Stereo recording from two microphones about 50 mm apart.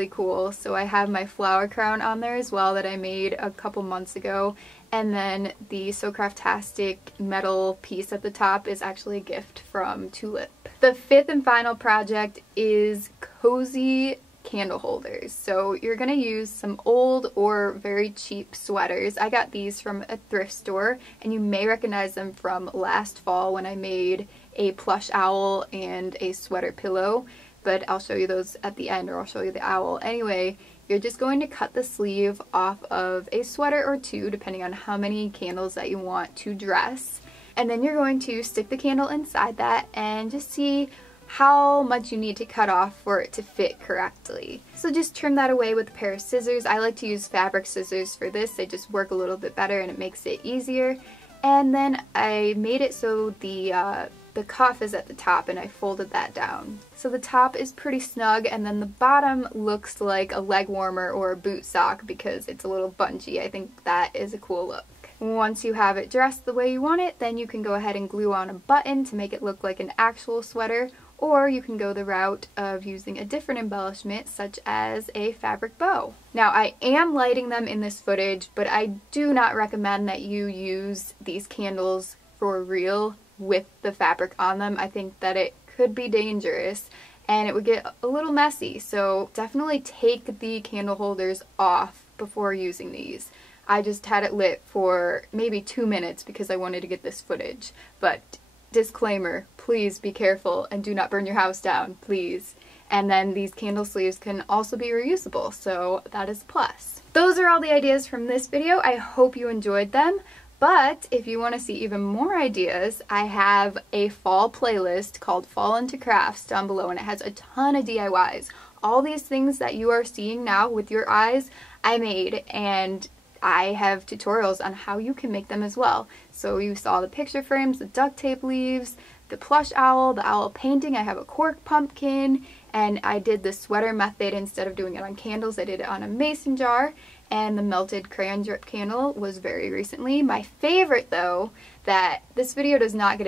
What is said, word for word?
really cool. So I have my flower crown on there as well that I made a couple months ago, and then the Sewcraftastic metal piece at the top is actually a gift from Tulip. The fifth and final project is cozy candle holders. So you're gonna use some old or very cheap sweaters. I got these from a thrift store, and you may recognize them from last fall when I made a plush owl and a sweater pillow, but I'll show you those at the end, or I'll show you the owl. Anyway, you're just going to cut the sleeve off of a sweater or two, depending on how many candles that you want to dress. And then you're going to stick the candle inside that and just see how much you need to cut off for it to fit correctly. So just trim that away with a pair of scissors. I like to use fabric scissors for this. They just work a little bit better and it makes it easier. And then I made it so the uh, the cuff is at the top, and I folded that down. So the top is pretty snug, and then the bottom looks like a leg warmer or a boot sock because it's a little bunchy. I think that is a cool look. Once you have it dressed the way you want it, then you can go ahead and glue on a button to make it look like an actual sweater, or you can go the route of using a different embellishment such as a fabric bow. Now I am lighting them in this footage, but I do not recommend that you use these candles for real with the fabric on them. I think that it could be dangerous and it would get a little messy, so definitely take the candle holders off before using these. I just had it lit for maybe two minutes because I wanted to get this footage, but disclaimer, please be careful and do not burn your house down, please. And then these candle sleeves can also be reusable, so that is a plus. Those are all the ideas from this video. I hope you enjoyed them. But if you want to see even more ideas, I have a fall playlist called Fall into Crafts down below, and it has a ton of D I Ys. All these things that you are seeing now with your eyes, I made, and I have tutorials on how you can make them as well. So you saw the picture frames, the duct tape leaves, the plush owl, the owl painting. I have a cork pumpkin, and I did the sweater method. Instead of doing it on candles, I did it on a mason jar. And the melted crayon drip candle was very recently. My favorite though, that this video does not get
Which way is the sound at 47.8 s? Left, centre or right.
Centre.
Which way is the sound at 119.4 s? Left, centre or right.
Centre.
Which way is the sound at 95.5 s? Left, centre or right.
Centre.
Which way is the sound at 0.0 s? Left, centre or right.
Centre.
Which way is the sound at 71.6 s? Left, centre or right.
Centre.